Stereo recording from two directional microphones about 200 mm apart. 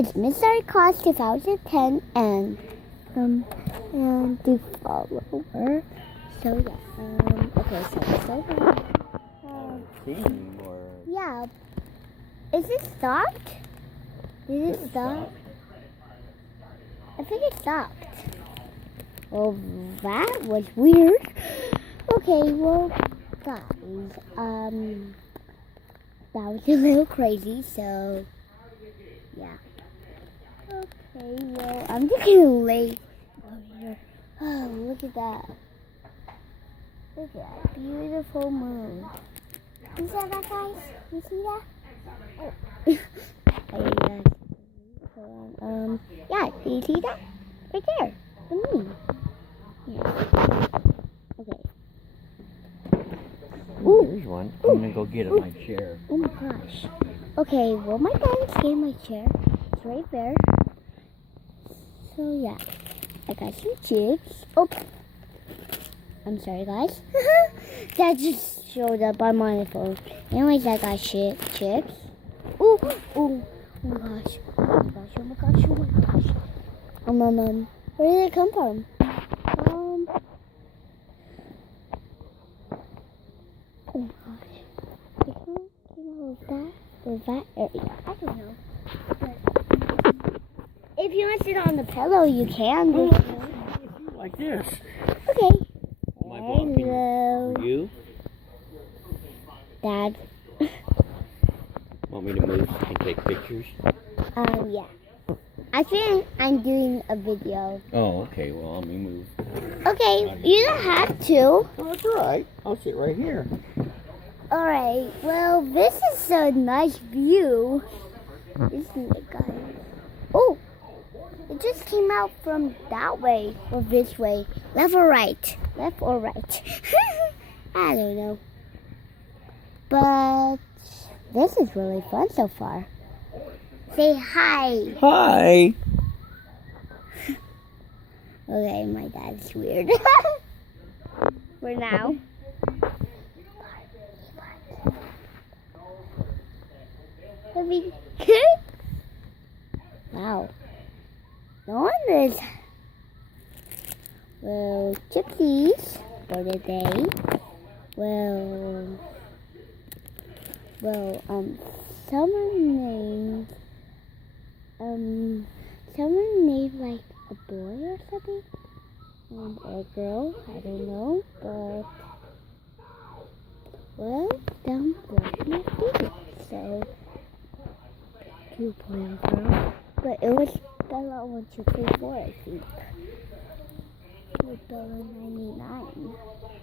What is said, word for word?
It's Mystery Class twenty ten, and um and the follower. So yeah. Um. Okay. So so. Uh, theme or. Yeah. Is it stopped? Did it stop? I think it stopped. Well, that was weird. Okay. Well, guys. Um. That was a little crazy. So. Yeah. Okay, well, I'm just gonna lay over here. Oh, look at that. Look at that beautiful moon. You see that, guys? You see that? Oh. Hey, guys. Um, yeah, do you see that? Right there. The moon. Yeah. Okay. Ooh. There's one. I'm Ooh. gonna go get it in my chair. Oh my gosh. Okay, well, my parents gave my chair. It's right there. So, yeah. I got some chips. Oh. I'm sorry, guys. That just showed up on my phone. Anyways, I got shit, chips. Oh, oh, oh my gosh. Oh my gosh, oh my gosh, oh my gosh. Um, um, um, where did they come from? Um. Oh my gosh. They come, came out of that. Or that area. I don't know. But if you want to sit on the pillow, you can. Mm-hmm. Like this. Okay. Am I blocking Hello. you? Dad. Want me to move and take pictures? Um, yeah. I think I'm doing a video. Oh, okay. Well, let me move. Okay. You don't have to. Oh, that's all right. I'll sit right here. Alright, well, this is a nice view, isn't it, guys? Oh, it just came out from that way, or this way. Left or right? Left or right? I don't know. But this is really fun so far. Say hi. Hi. Okay, my dad's weird. For now. Wow. No wonders. Well, gypsies for the day. Well, well, um, someone named, um, someone named like a boy or something, um, or a girl. I don't know, but well, down broke my feet, so. Two boy girl, but it was Bella one two three four, I think. It was Bella ninety nine.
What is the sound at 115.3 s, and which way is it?
A child's voice, 20° left (ahead or behind).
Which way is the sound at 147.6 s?
20° left (ahead or behind).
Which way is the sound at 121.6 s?
10° left (ahead or behind).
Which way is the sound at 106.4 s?
15° right (ahead or behind).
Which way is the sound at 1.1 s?
15° left (ahead or behind).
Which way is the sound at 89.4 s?
80° left.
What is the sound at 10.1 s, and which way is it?
A child's voice, 20° left (ahead or behind).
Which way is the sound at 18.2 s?
20° left (ahead or behind).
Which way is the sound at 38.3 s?
15° left (ahead or behind).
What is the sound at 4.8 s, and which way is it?
Speech, centre (ahead or behind).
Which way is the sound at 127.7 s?
50° left (ahead or behind).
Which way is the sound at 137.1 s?
40° left (ahead or behind).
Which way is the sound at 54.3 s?
Centre (ahead or behind).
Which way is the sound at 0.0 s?
Centre (ahead or behind).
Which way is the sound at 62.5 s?
30° left (ahead or behind).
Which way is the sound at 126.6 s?
40° left (ahead or behind).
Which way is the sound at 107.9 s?
45° left (ahead or behind).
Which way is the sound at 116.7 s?
Centre (ahead or behind).